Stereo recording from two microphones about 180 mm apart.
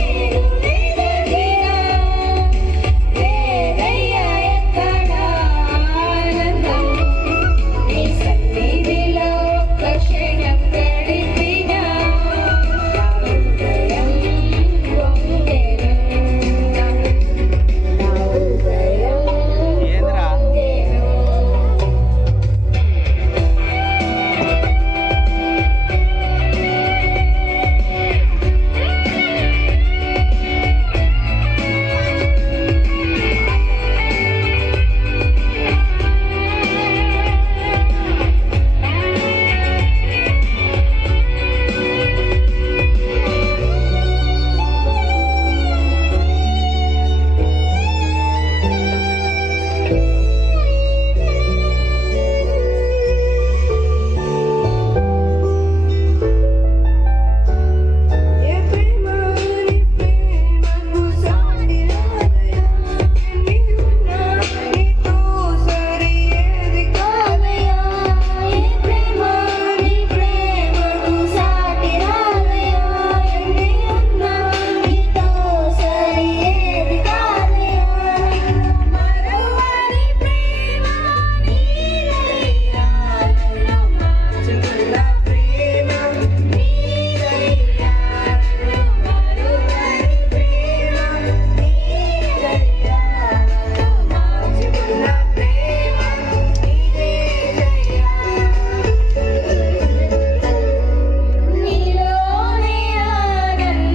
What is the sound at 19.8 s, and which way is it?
Music, 5° right (ahead or behind).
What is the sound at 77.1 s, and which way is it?
Music, centre (ahead or behind).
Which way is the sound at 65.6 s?
15° right (ahead or behind).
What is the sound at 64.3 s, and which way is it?
Music, 45° right (ahead or behind).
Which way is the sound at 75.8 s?
20° right (ahead or behind).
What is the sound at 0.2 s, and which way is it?
Music, 45° right (ahead or behind).